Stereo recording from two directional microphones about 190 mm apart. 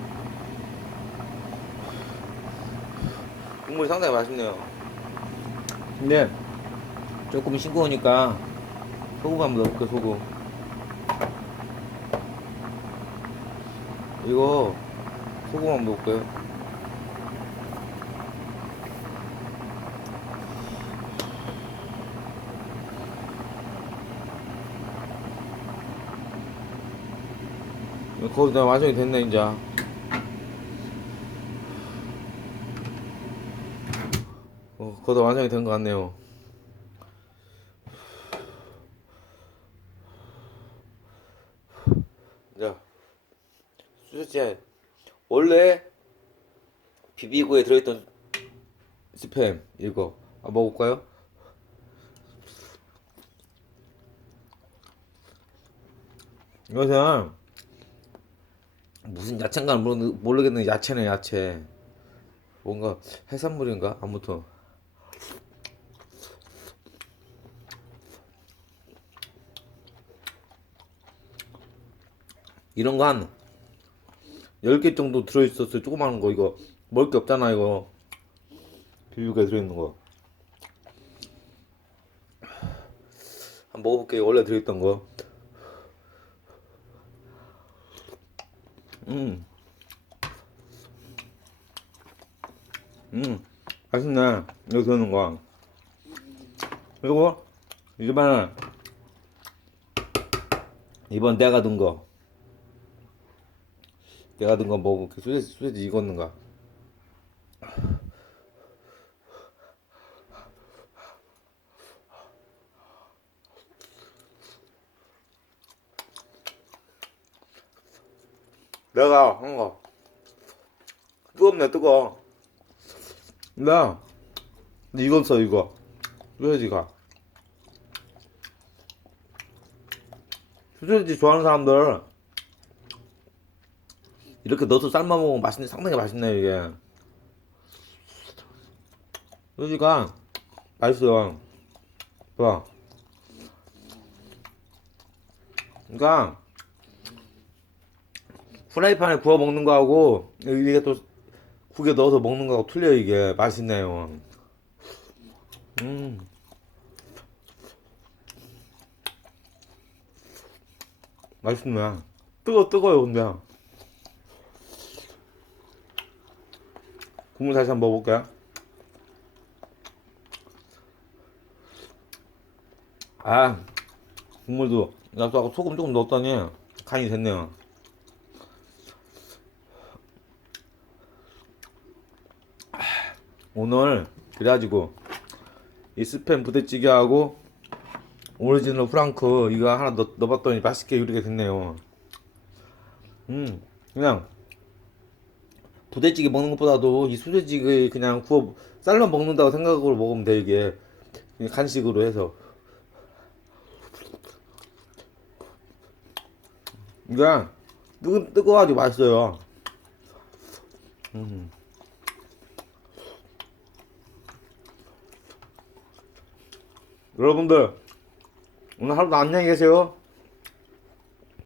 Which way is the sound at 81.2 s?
20° left (ahead or behind).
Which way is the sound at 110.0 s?
15° left (ahead or behind).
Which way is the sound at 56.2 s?
15° left (ahead or behind).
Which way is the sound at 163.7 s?
20° left (ahead or behind).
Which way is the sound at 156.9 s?
15° left (ahead or behind).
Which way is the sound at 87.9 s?
20° left (ahead or behind).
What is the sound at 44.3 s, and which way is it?
Speech, 20° left (ahead or behind).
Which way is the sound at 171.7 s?
20° left (ahead or behind).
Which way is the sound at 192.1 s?
15° left (ahead or behind).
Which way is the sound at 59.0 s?
15° left (ahead or behind).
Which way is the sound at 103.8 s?
25° left (ahead or behind).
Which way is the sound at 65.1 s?
20° left (ahead or behind).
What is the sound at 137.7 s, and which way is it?
Whispering, 20° left (ahead or behind).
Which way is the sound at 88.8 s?
20° left (ahead or behind).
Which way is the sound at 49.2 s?
20° left (ahead or behind).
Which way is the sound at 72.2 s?
15° left (ahead or behind).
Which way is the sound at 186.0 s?
15° left (ahead or behind).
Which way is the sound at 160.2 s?
15° left (ahead or behind).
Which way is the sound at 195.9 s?
20° left (ahead or behind).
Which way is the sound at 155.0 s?
15° left (ahead or behind).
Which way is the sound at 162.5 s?
10° left (ahead or behind).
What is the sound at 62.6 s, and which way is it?
Speech, 20° left (ahead or behind).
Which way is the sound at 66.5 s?
20° left (ahead or behind).